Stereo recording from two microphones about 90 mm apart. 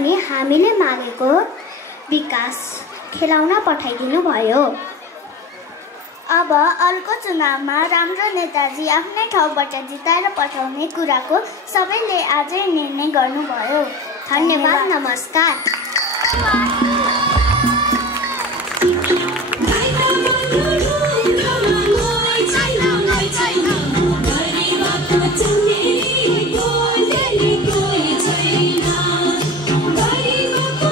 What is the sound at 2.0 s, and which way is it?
A woman's voice, 30° left (ahead or behind).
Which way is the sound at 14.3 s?
35° left (ahead or behind).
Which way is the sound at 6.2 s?
30° left (ahead or behind).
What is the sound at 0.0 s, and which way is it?
A woman's voice, 30° left (ahead or behind).